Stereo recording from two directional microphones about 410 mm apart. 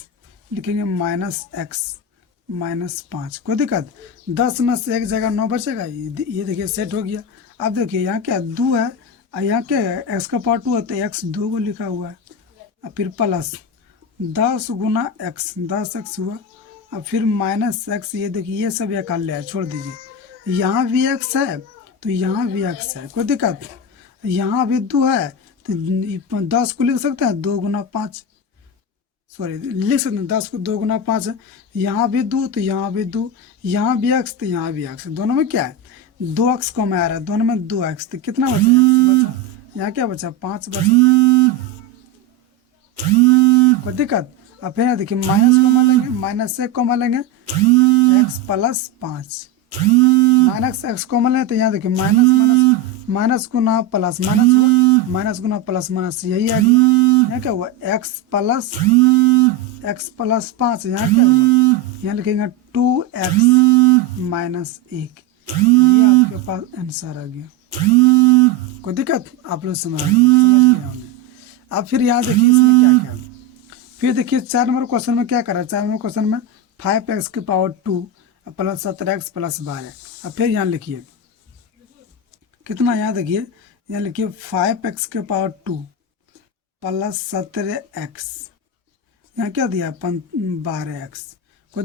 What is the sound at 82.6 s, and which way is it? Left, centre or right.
Speech, right.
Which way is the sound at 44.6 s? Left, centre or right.
Right.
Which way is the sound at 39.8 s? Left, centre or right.
Right.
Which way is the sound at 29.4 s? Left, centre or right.
Right.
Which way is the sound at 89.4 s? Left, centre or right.
Right.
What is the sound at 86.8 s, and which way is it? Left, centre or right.
Speech, right.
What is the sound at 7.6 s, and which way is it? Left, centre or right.
Speech, right.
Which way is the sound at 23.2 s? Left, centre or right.
Right.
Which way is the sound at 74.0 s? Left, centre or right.
Right.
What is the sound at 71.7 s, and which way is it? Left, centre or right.
Speech, right.